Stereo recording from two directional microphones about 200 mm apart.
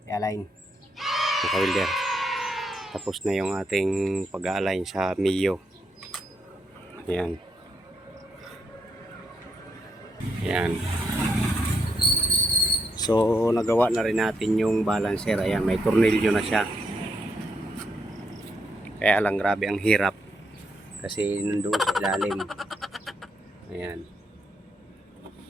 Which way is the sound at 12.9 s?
20° left (ahead or behind).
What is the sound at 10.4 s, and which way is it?
Speech, 5° right (ahead or behind).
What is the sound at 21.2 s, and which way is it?
Speech, 10° right (ahead or behind).